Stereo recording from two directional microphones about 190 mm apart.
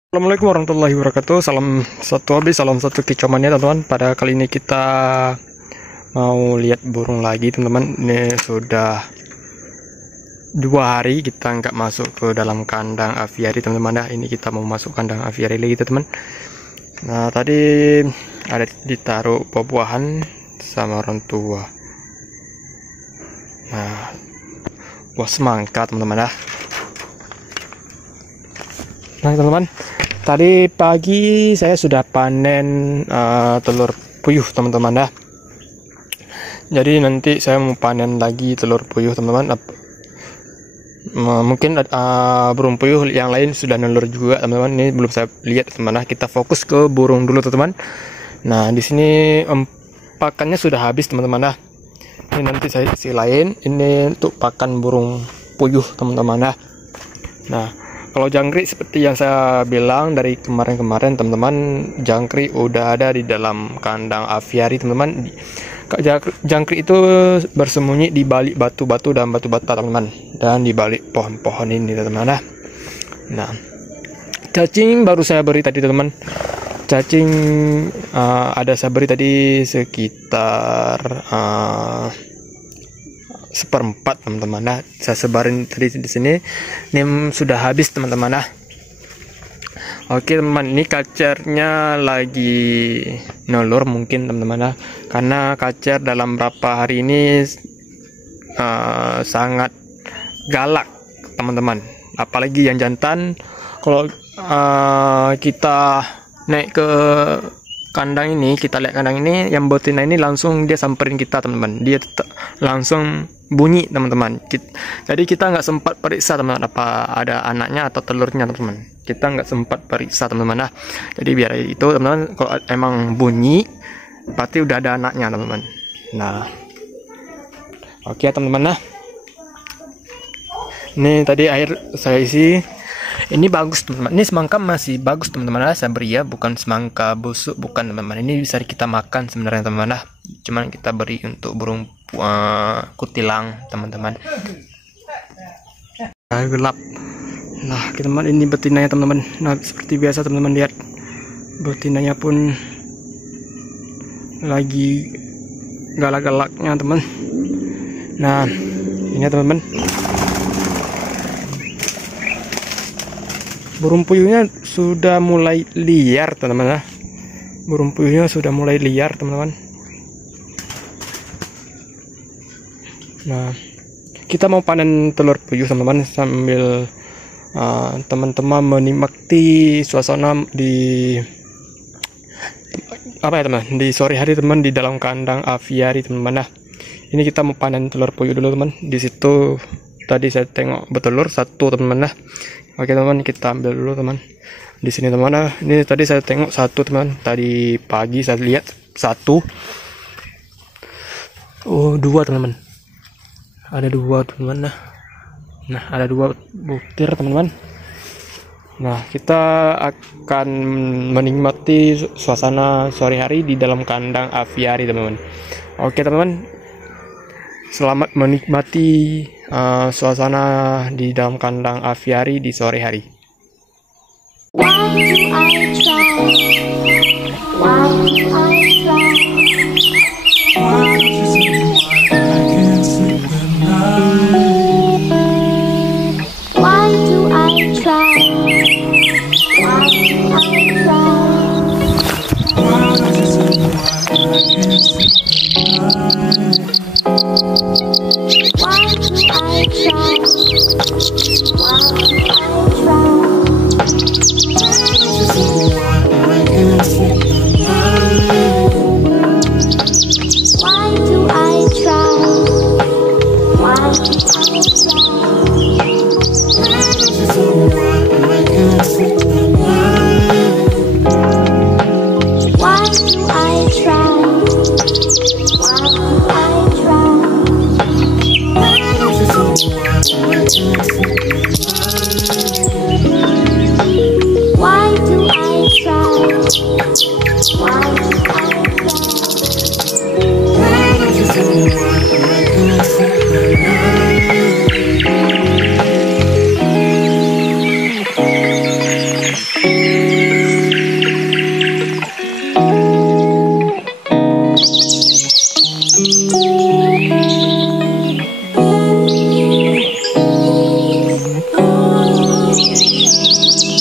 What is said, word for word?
Assalamualaikum warahmatullahi wabarakatuh. Salam satu hobi, salam satu kicauannya teman-teman. Pada kali ini kita mau lihat burung lagi teman-teman. Ini sudah dua hari kita nggak masuk ke dalam kandang aviari teman-teman. Nah, ini kita mau masuk kandang aviari lagi teman-teman. Nah, tadi ada ditaruh buah-buahan sama orang tua. Nah, buah semangka teman-teman. Nah, nah teman-teman, tadi pagi saya sudah panen uh, telur puyuh teman-teman dah. Jadi nanti saya mau panen lagi telur puyuh teman-teman. Uh, mungkin uh, burung puyuh yang lain sudah nelur juga teman-teman. Ini belum saya lihat teman-teman. Kita fokus ke burung dulu teman-teman. Nah di sini um, pakannya sudah habis teman-teman dah. Ini nanti saya isi lain. Ini untuk pakan burung puyuh teman-teman dah. Nah kalau jangkrik seperti yang saya bilang dari kemarin-kemarin teman-teman, jangkrik udah ada di dalam kandang aviari teman-teman. Jangkrik itu bersembunyi di balik batu-batu dan batu bata teman-teman, dan di balik pohon-pohon ini teman-teman. Nah, cacing baru saya beri tadi teman-teman. Cacing uh, ada saya beri tadi sekitar uh, seperempat teman-teman. Nah, saya sebarin tadi di sini. Ini sudah habis teman-teman. Nah, oke teman-teman, ini kacernya lagi nelur mungkin teman-teman. Nah, karena kacer dalam beberapa hari ini uh, sangat galak teman-teman. Apalagi yang jantan. Kalau uh, kita naik ke kandang ini, kita lihat kandang ini, yang betina ini langsung dia samperin kita teman-teman. Dia tetap langsung bunyi teman-teman. Jadi kita nggak sempat periksa teman-teman apa ada anaknya atau telurnya teman-teman. Kita nggak sempat periksa teman-teman. Nah, jadi biar itu teman-teman, kalau emang bunyi berarti udah ada anaknya teman-teman. Nah, oke ya teman-teman. Nah, ini tadi air saya isi. Ini bagus teman-teman. Ini semangka masih bagus teman-teman. Saya beri ya, bukan semangka busuk, bukan teman-teman. Ini bisa kita makan sebenarnya teman-teman. Nah, cuman kita beri untuk burung uh, kutilang teman-teman. Nah, gelap. Nah, teman-teman, ini betinanya teman-teman. Nah, seperti biasa teman-teman, lihat betinanya pun lagi galak-galaknya teman. Nah, ini teman-teman. Burung puyuhnya sudah mulai liar teman-teman. Nah, burung puyuhnya sudah mulai liar teman-teman. Nah, kita mau panen telur puyuh teman-teman, sambil teman-teman uh, menikmati suasana di apa ya teman, di sore hari teman, di dalam kandang aviari teman-teman. Nah, ini kita mau panen telur puyuh dulu teman. Di situ tadi saya tengok bertelur satu teman-teman. Nah, oke teman, kita ambil dulu teman. Di sini teman. Nah, ini tadi saya tengok satu teman. Tadi pagi saya lihat satu. Oh, dua teman-teman. Ada dua teman-teman. Nah, nah ada dua butir teman-teman. Nah, kita akan menikmati suasana sore hari di dalam kandang aviari teman-teman. Oke teman-teman, selamat menikmati uh, suasana di dalam kandang aviari di sore hari. Why do I try? Why do I try? Why do you say why I can't sleep at night? Why do I try? Why do I try? Why do you say why I can't sleep at night? Why do I try? Why do I try?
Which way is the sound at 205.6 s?
5° right (ahead or behind).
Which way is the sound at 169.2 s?
15° right (ahead or behind).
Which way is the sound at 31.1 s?
40° right (ahead or behind).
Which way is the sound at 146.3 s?
Centre (ahead or behind).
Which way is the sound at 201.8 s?
15° right (ahead or behind).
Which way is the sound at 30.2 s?
20° right (ahead or behind).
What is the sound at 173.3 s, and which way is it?
Speech, 20° right (ahead or behind).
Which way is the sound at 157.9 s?
15° right (ahead or behind).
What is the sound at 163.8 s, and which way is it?
Speech, 25° right (ahead or behind).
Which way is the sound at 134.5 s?
Centre (ahead or behind).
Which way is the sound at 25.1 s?
25° right (ahead or behind).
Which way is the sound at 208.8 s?
15° right (ahead or behind).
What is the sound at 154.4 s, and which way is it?
Speech, 5° right (ahead or behind).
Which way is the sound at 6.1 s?
25° right (ahead or behind).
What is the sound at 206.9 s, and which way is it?
Speech, 35° right (ahead or behind).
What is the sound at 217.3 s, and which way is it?
Speech, 15° right (ahead or behind).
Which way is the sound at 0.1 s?
5° right (ahead or behind).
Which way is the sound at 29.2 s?
15° left (ahead or behind).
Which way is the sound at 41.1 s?
20° right (ahead or behind).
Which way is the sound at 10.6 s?
10° right (ahead or behind).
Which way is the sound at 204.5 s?
5° left (ahead or behind).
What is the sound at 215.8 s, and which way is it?
Speech, 10° right (ahead or behind).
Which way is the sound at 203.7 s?
20° left (ahead or behind).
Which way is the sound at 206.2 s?
20° right (ahead or behind).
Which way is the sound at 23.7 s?
5° right (ahead or behind).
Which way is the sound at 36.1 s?
5° right (ahead or behind).